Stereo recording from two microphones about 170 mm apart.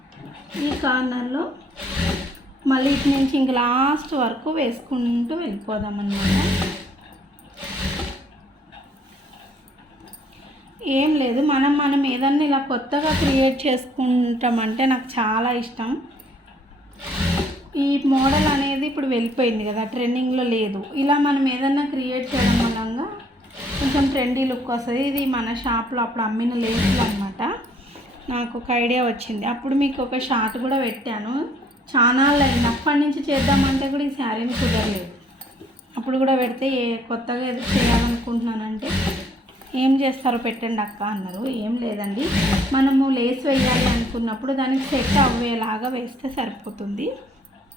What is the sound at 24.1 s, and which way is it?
A woman's voice, 15° right (ahead or behind).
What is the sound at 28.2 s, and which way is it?
A woman's voice, 35° right (ahead or behind).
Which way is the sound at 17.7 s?
25° right (ahead or behind).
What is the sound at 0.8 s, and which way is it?
A woman's voice, 15° right (ahead or behind).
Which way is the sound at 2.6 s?
20° right (ahead or behind).